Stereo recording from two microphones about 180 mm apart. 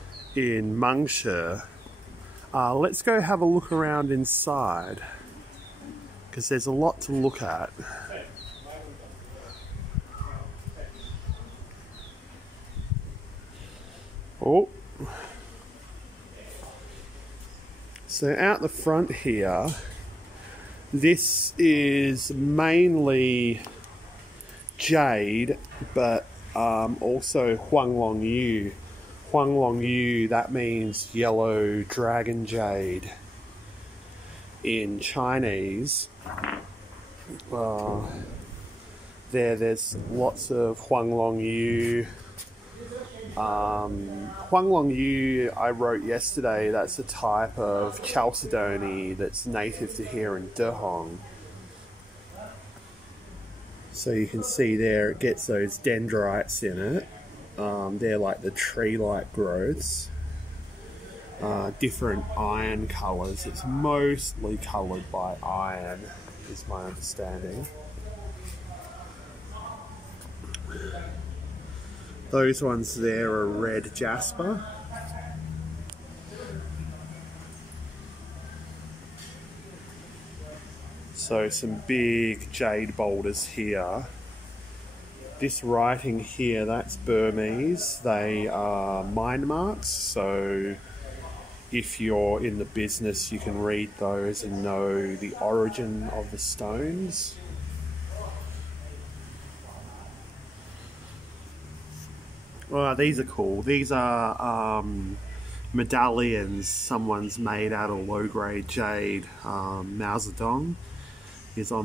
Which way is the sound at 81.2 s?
Centre (ahead or behind).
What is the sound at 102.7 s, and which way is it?
Speech, 5° right (ahead or behind).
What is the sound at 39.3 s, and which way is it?
Speech, 5° right (ahead or behind).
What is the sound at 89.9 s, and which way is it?
Speech, centre (ahead or behind).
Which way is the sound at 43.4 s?
5° right (ahead or behind).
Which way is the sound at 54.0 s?
Centre (ahead or behind).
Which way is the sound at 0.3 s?
10° right (ahead or behind).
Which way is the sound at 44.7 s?
5° right (ahead or behind).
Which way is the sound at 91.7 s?
Centre (ahead or behind).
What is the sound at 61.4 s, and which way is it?
Speech, centre (ahead or behind).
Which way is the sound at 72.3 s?
Centre (ahead or behind).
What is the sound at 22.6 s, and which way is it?
Speech, 5° right (ahead or behind).